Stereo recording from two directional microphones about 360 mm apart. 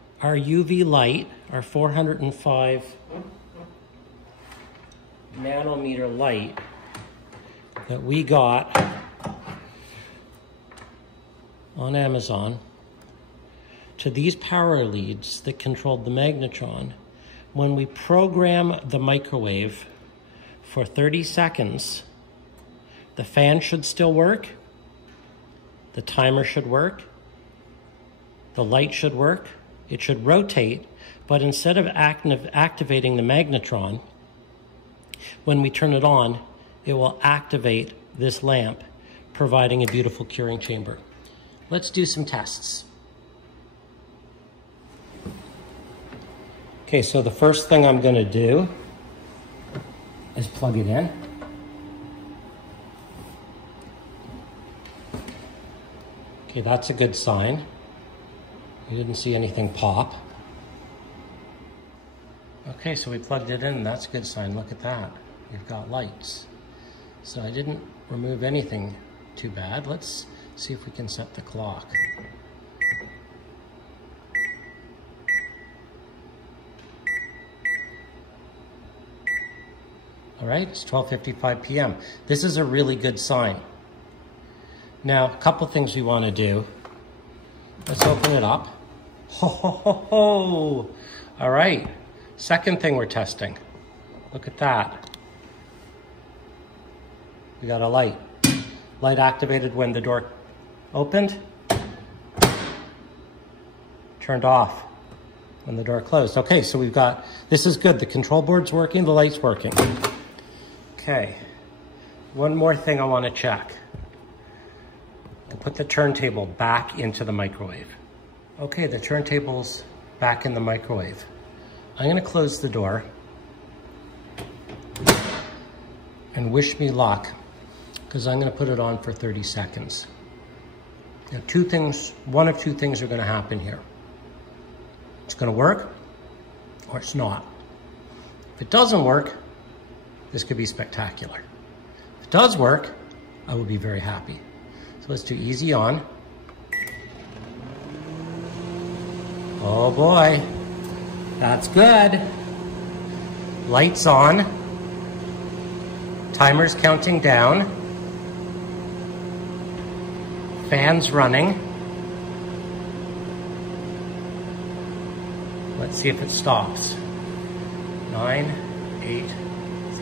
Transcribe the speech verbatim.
Our U V light, our four hundred five nanometer light that we got on Amazon, to these power leads that controlled the magnetron. When we program the microwave for thirty seconds, the fan should still work, the timer should work, the light should work, it should rotate, but instead of active, activating the magnetron, when we turn it on, it will activate this lamp, providing a beautiful curing chamber. Let's do some tests. Okay, so the first thing I'm going to do is plug it in. Okay, that's a good sign. You didn't see anything pop. Okay, so we plugged it in, that's a good sign. Look at that, we've got lights. So I didn't remove anything too bad. Let's see if we can set the clock. All right, it's twelve fifty-five p m This is a really good sign. Now, a couple things we want to do. Let's open it up. Ho, ho, ho, ho. All right, second thing we're testing. Look at that. We got a light. Light activated when the door opened. Turned off when the door closed. Okay, so we've got, this is good. The control board's working, the light's working. Okay, one more thing I want to check. I'll put the turntable back into the microwave. Okay, the turntable's back in the microwave. I'm going to close the door and wish me luck, because I'm going to put it on for thirty seconds. Now, two things, one of two things are going to happen here. It's going to work or it's not. If it doesn't work, this could be spectacular. If it does work, I will be very happy. So let's do easy on. Oh boy, that's good. Lights on. Timer's counting down. Fans running. Let's see if it stops. Nine, eight,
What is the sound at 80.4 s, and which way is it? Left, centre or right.
A man's voice, centre.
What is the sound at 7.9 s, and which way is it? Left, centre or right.
Speech, centre.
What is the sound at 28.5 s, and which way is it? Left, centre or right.
Speech, left.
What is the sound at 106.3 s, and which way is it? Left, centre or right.
Speech, centre.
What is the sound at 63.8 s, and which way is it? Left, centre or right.
A man's voice, centre.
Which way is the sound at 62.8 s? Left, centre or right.
Centre.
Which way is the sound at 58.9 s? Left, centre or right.
Centre.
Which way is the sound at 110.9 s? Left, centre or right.
Centre.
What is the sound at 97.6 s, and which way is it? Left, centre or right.
Speech, centre.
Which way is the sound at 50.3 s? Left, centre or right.
Centre.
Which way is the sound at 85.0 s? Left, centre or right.
Centre.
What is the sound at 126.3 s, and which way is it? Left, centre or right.
Speech, centre.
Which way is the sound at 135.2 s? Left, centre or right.
Centre.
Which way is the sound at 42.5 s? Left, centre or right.
Centre.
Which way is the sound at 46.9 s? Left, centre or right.
Centre.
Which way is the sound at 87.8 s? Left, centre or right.
Centre.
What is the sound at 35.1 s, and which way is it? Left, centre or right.
Speech, centre.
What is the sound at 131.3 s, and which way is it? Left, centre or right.
A man's voice, centre.